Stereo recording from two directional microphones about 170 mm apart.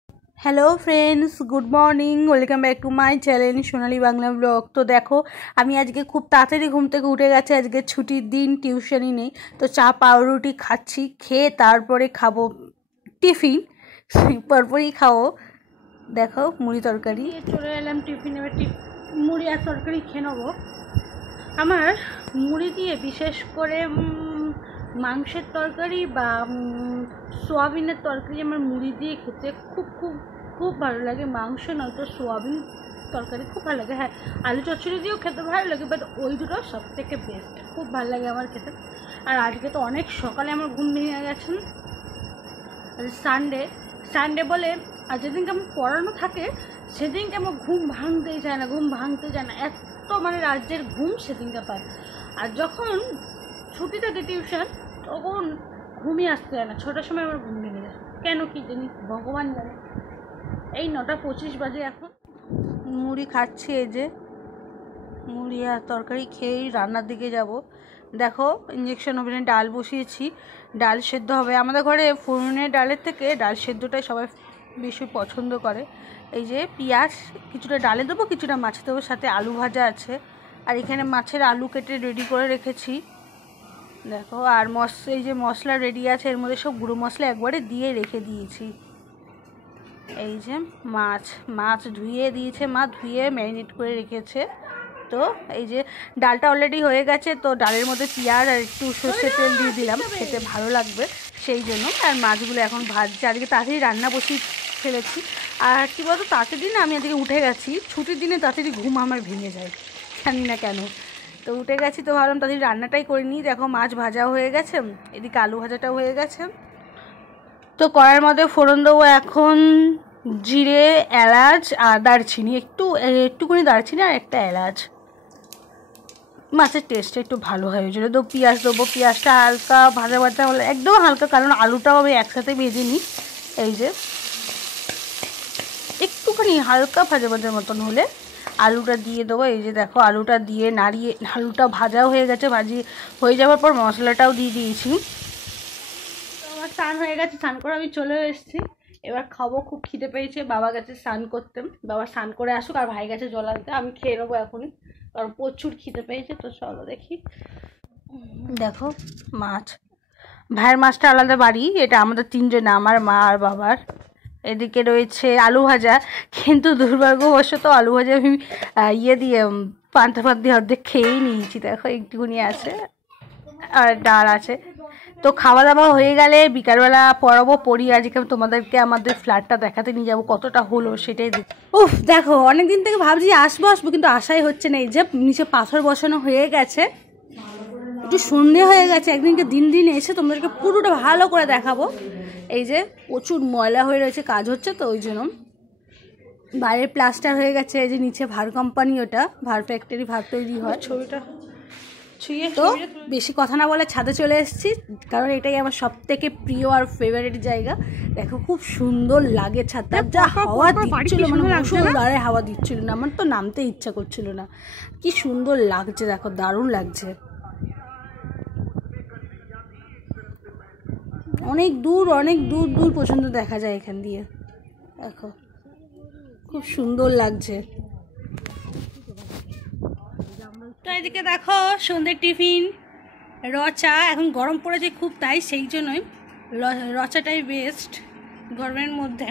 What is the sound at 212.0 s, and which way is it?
A woman's voice, 10° left (ahead or behind).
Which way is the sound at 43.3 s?
Centre (ahead or behind).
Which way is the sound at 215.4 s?
20° left (ahead or behind).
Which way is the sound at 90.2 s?
10° left (ahead or behind).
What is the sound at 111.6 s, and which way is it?
A woman's voice, 15° left (ahead or behind).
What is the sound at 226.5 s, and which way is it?
Speech, 25° left (ahead or behind).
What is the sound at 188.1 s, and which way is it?
Speech, 15° left (ahead or behind).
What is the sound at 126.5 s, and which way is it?
A woman's voice, 15° left (ahead or behind).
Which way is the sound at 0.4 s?
20° left (ahead or behind).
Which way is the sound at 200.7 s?
5° left (ahead or behind).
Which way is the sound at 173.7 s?
10° left (ahead or behind).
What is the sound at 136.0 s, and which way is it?
A woman's voice, 15° left (ahead or behind).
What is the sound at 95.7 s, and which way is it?
A woman's voice, 10° left (ahead or behind).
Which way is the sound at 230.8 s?
Centre (ahead or behind).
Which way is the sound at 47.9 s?
Centre (ahead or behind).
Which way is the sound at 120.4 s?
10° left (ahead or behind).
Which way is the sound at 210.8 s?
5° right (ahead or behind).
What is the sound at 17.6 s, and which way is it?
Speech, 5° left (ahead or behind).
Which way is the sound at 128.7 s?
25° left (ahead or behind).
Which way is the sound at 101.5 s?
10° left (ahead or behind).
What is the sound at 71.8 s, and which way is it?
Speech, 15° left (ahead or behind).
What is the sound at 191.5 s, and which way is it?
A woman's voice, 10° left (ahead or behind).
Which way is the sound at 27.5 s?
Centre (ahead or behind).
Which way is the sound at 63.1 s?
15° left (ahead or behind).